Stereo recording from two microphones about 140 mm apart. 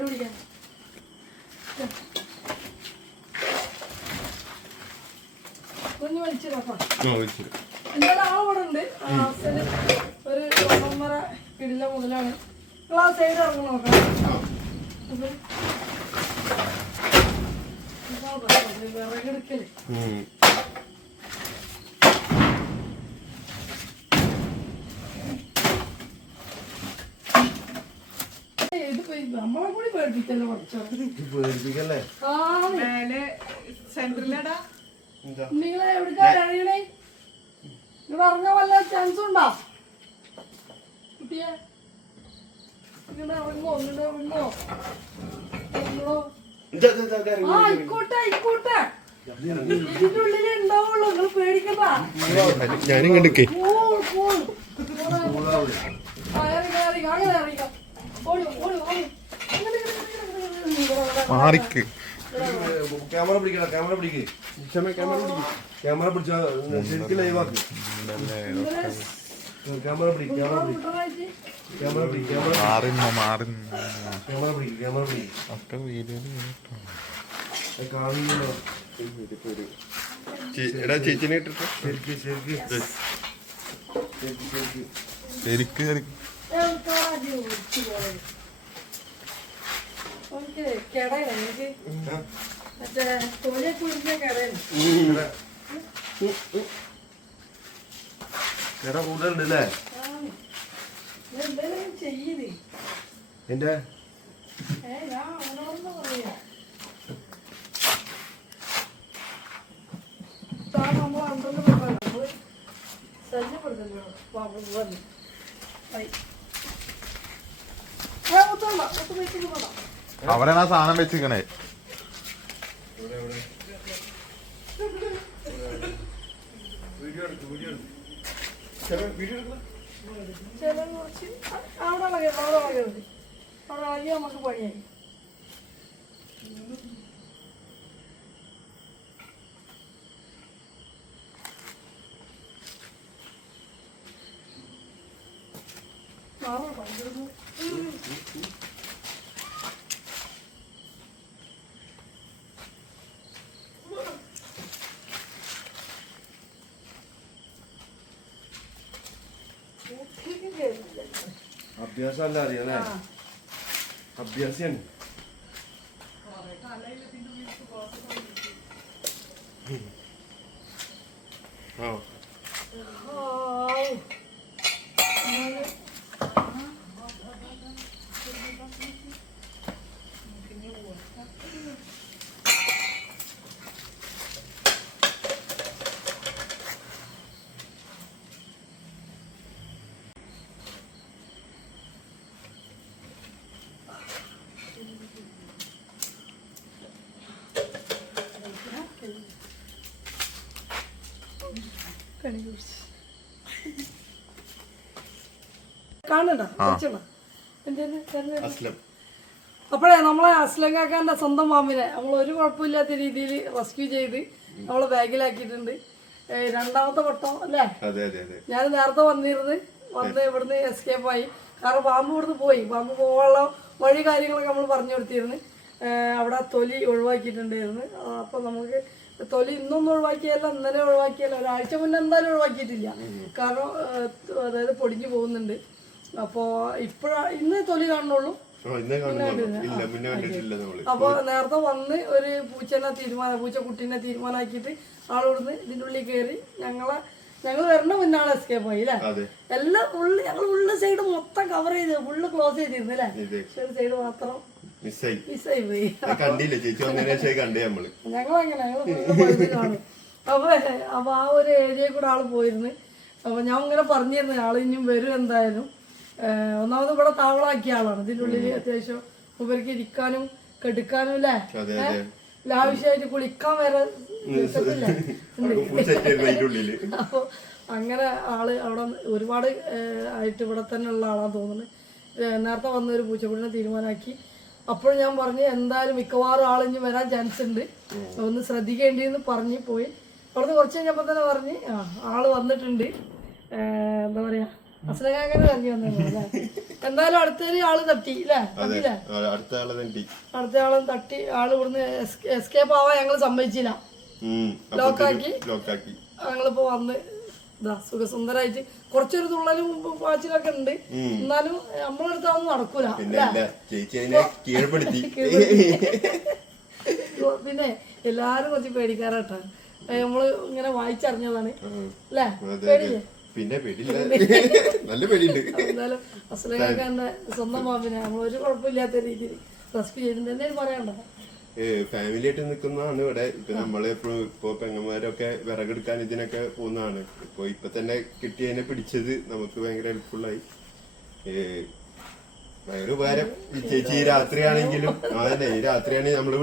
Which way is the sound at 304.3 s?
25° right (ahead or behind).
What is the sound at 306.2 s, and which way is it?
A woman's voice, 5° left (ahead or behind).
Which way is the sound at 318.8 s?
Centre (ahead or behind).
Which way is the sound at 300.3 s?
10° left (ahead or behind).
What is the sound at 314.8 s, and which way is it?
Speech, 30° right (ahead or behind).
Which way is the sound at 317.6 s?
15° left (ahead or behind).